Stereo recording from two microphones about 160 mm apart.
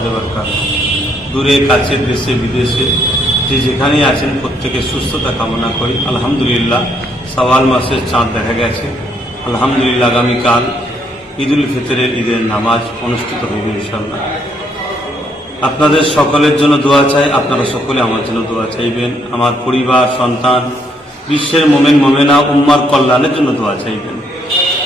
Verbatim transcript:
দেওয়ার কারণ দূরে কাছে দেশে বিদেশে যে যেখানেই আছেন প্রত্যেকের সুস্থতা কামনা করি। আলহামদুলিল্লাহ শাওয়াল মাসের চাঁদ দেখা গেছে। আলহামদুলিল্লাহ আগামীকাল ঈদ উল ফিতরের ঈদের নামাজ অনুষ্ঠিত হবে ইনশাআল্লাহ। আপনাদের সকলের জন্য দোয়া চাই, আপনারা সকলে আমার জন্য দোয়া চাইবেন। আমার পরিবার, সন্তান, বিশ্বের মোমেন মোমেনা উম্মার কল্যাণের জন্য দোয়া চাইবেন।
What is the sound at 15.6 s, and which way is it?
A man's voice, 5° left (ahead or behind).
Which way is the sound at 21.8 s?
Centre (ahead or behind).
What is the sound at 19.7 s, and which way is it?
A man's voice, 5° left (ahead or behind).